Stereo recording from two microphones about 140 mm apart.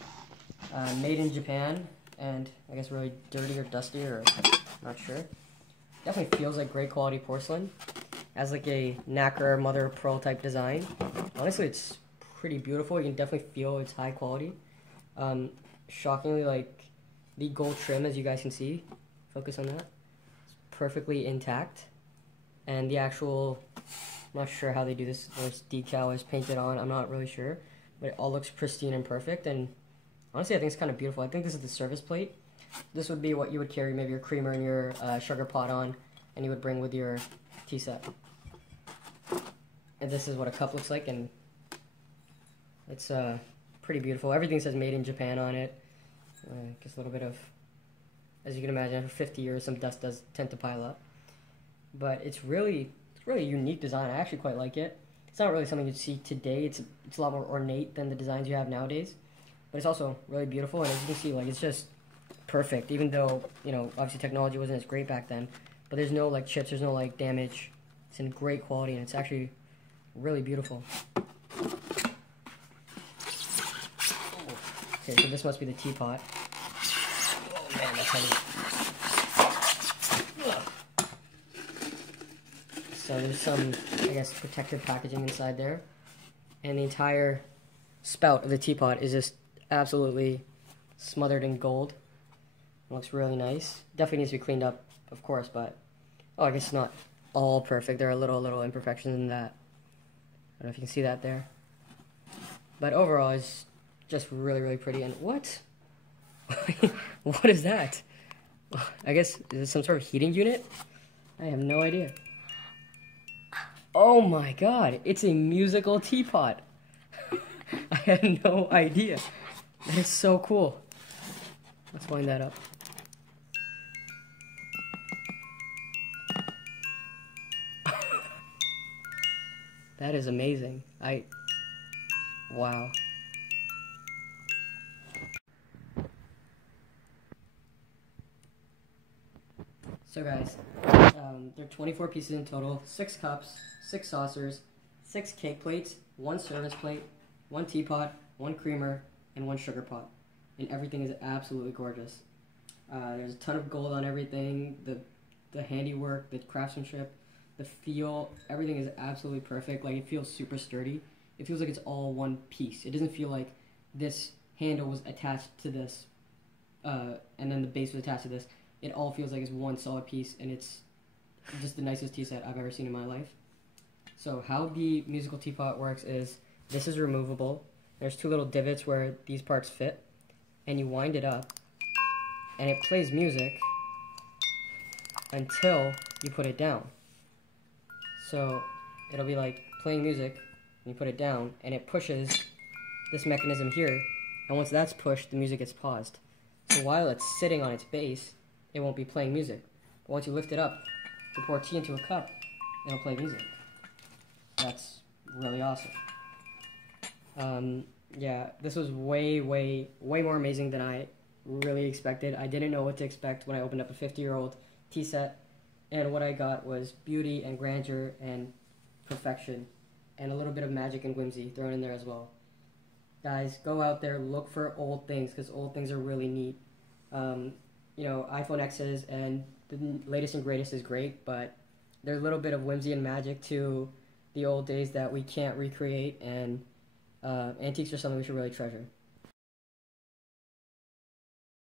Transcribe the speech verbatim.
Uh, made in Japan, and I guess really dirty or dusty, or not sure. Definitely feels like great quality porcelain. Has like a nacre mother of pearl type design. Honestly, it's pretty beautiful. You can definitely feel it's high quality. Um, shockingly, like the gold trim, as you guys can see, focus on that, it's perfectly intact. And the actual, I'm not sure how they do this, this decal is painted on, I'm not really sure, but it all looks pristine and perfect. And honestly, I think it's kind of beautiful. I think this is the service plate. This would be what you would carry maybe your creamer and your uh, sugar pot on, and you would bring with your tea set. And this is what a cup looks like, and it's uh, pretty beautiful. Everything says made in Japan on it. Uh, just a little bit of, as you can imagine, after fifty years, some dust does tend to pile up. But it's really, it's really a unique design. I actually quite like it. It's not really something you'd see today. It's it's a lot more ornate than the designs you have nowadays. But it's also really beautiful, and as you can see, like, it's just perfect. Even though, you know, obviously technology wasn't as great back then, but there's no like chips, there's no like damage. It's in great quality, and it's actually really beautiful. Okay, so this must be the teapot. Oh man, that's heavy. So there's some, I guess, protective packaging inside there, and the entire spout of the teapot is just absolutely smothered in gold. It looks really nice. Definitely needs to be cleaned up, of course, but oh, I guess it's not all perfect. There are little little imperfections in that. I don't know if you can see that there, but overall it's just really really pretty. And what what is that? I guess is this some sort of heating unit? I have no idea. Oh my god, it's a musical teapot. I had no idea. That is so cool. Let's wind that up. That is amazing. I, wow. So guys, um, there are twenty-four pieces in total, six cups, six saucers, six cake plates, one service plate, one teapot, one creamer, and one sugar pot. And everything is absolutely gorgeous. Uh, there's a ton of gold on everything, the, the handiwork, the craftsmanship, the feel, everything is absolutely perfect. Like, it feels super sturdy. It feels like it's all one piece. It doesn't feel like this handle was attached to this, uh, and then the base was attached to this. It all feels like it's one solid piece, and it's just the nicest tea set I've ever seen in my life. So how the musical teapot works is, this is removable. There's two little divots where these parts fit, and you wind it up, and it plays music until you put it down. So it'll be like playing music, and you put it down, and it pushes this mechanism here, and once that's pushed, the music gets paused. So while it's sitting on its base, it won't be playing music. But once you lift it up to pour tea into a cup, it'll play music. That's really awesome. Um, yeah, this was way, way, way more amazing than I really expected. I didn't know what to expect when I opened up a fifty-year-old tea set, and what I got was beauty and grandeur and perfection, and a little bit of magic and whimsy thrown in there as well. Guys, go out there, look for old things, because old things are really neat. Um, you know, iPhone X's and the latest and greatest is great, but there's a little bit of whimsy and magic to the old days that we can't recreate, and uh, antiques are something we should really treasure.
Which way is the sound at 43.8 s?
60° left (ahead or behind).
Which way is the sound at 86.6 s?
75° left (ahead or behind).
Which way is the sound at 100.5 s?
80° left.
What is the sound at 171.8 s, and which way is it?
Speech, 40° left (ahead or behind).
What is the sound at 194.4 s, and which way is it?
Speech, 65° left (ahead or behind).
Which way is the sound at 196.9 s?
45° left (ahead or behind).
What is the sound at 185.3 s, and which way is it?
Speech, 50° left (ahead or behind).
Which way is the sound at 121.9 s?
75° left (ahead or behind).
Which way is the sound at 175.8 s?
55° left (ahead or behind).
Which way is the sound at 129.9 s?
65° left (ahead or behind).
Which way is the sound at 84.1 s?
70° left (ahead or behind).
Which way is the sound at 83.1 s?
60° left (ahead or behind).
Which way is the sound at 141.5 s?
45° left (ahead or behind).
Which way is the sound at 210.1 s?
65° left (ahead or behind).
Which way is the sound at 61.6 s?
75° left (ahead or behind).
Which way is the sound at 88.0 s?
75° left (ahead or behind).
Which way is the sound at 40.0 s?
45° left (ahead or behind).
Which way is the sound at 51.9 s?
55° left (ahead or behind).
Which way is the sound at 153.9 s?
40° left (ahead or behind).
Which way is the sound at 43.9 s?
55° left (ahead or behind).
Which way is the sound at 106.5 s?
80° left.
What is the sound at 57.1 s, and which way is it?
Speech, 50° left (ahead or behind).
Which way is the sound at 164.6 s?
40° left (ahead or behind).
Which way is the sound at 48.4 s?
60° left (ahead or behind).